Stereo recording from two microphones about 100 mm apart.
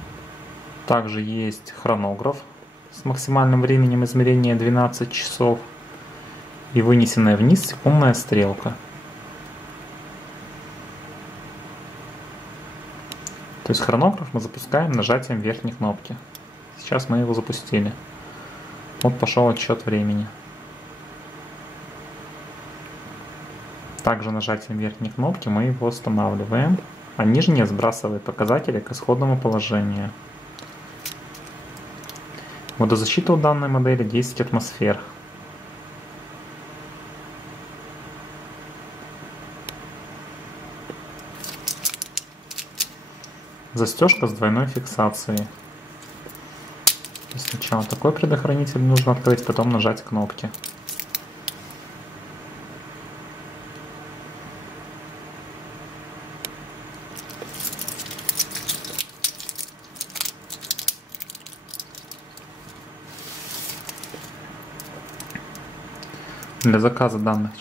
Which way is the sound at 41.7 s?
5° right (ahead or behind).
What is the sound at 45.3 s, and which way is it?
Speech, 30° left (ahead or behind).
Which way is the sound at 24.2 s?
35° left (ahead or behind).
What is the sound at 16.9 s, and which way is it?
Speech, 30° left (ahead or behind).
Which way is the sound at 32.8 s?
30° left (ahead or behind).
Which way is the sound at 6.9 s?
30° left (ahead or behind).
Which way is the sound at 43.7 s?
35° left (ahead or behind).